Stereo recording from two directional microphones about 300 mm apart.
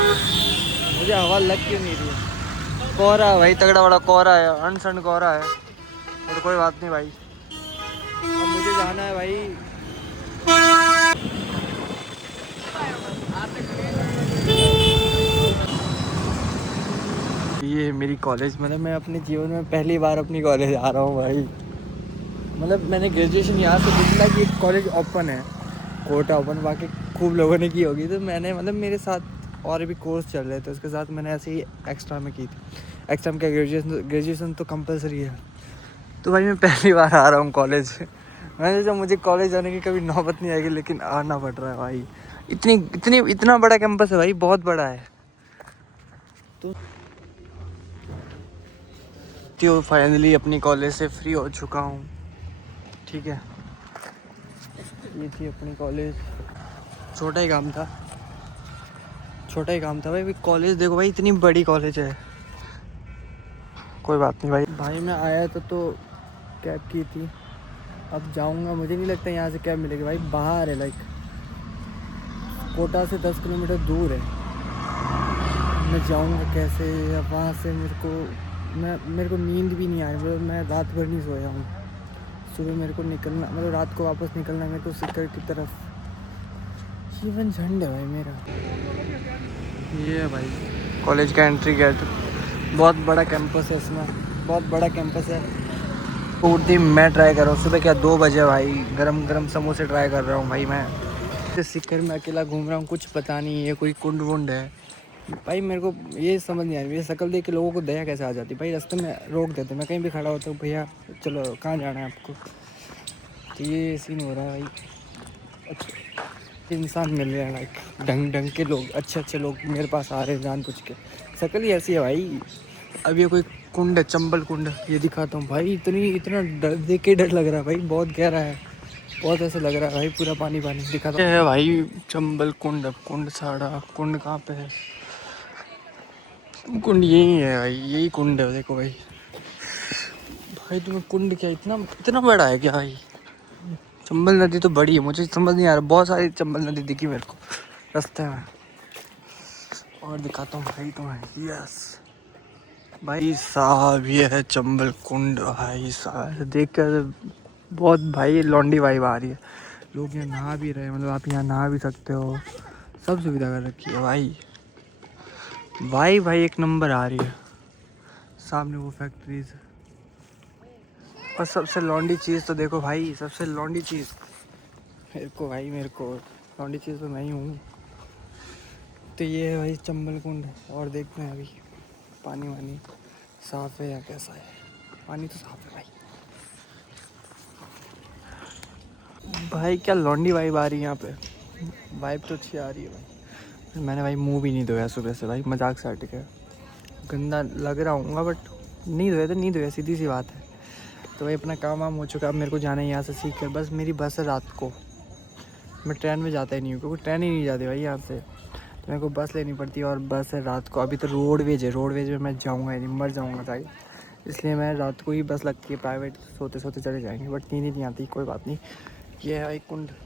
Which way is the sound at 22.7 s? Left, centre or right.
Centre.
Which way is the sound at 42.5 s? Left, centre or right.
Centre.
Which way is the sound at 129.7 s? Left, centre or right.
Centre.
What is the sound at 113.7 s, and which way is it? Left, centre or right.
Speech, centre.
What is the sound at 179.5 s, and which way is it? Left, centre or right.
Speech, left.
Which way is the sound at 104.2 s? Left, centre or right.
Centre.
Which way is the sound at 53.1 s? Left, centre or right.
Centre.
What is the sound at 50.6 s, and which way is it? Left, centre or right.
Speech, centre.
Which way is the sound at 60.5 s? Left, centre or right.
Right.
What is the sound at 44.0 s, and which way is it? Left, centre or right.
Speech, centre.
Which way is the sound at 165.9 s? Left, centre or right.
Centre.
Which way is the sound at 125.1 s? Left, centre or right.
Centre.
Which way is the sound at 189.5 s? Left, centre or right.
Centre.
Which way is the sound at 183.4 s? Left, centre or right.
Left.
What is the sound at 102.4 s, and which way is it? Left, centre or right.
A man's voice, centre.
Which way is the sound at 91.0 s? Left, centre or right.
Centre.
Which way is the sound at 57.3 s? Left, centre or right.
Right.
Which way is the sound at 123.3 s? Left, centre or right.
Centre.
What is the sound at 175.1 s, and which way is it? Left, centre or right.
Speech, centre.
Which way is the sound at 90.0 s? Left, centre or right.
Centre.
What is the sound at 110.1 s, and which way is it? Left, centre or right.
Speech, centre.